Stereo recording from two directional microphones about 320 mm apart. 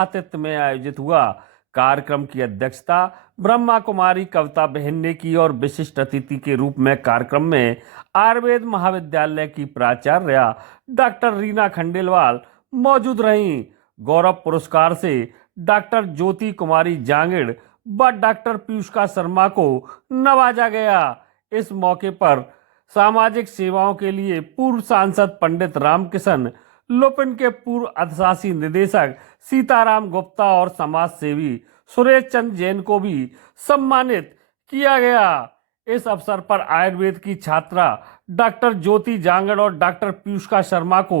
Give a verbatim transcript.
आतिथ्य में आयोजित हुआ। कार्यक्रम की अध्यक्षता ब्रह्मा कुमारी कविता बहन ने की और विशिष्ट अतिथि के रूप में कार्यक्रम में आयुर्वेद महाविद्यालय की प्राचार्य डॉक्टर रीना खंडेलवाल मौजूद रहीं। गौरव पुरस्कार से डॉक्टर ज्योति कुमारी जांगिड़ व डॉक्टर पीयूषका शर्मा को नवाजा गया। इस मौके पर सामाजिक सेवाओं के लिए पूर्व सांसद पंडित रामकिशन, लुपिन के पूर्व अधिशासी निदेशक सीताराम गुप्ता और समाज सेवी सुरेश चंद जैन को भी सम्मानित किया गया। इस अवसर पर आयुर्वेद की छात्रा डॉक्टर ज्योति जांगड़ और डॉक्टर पीयूषका शर्मा को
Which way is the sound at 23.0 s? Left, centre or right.
Centre.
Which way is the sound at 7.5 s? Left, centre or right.
Centre.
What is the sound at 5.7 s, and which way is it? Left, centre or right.
Speech, right.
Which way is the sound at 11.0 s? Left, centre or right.
Centre.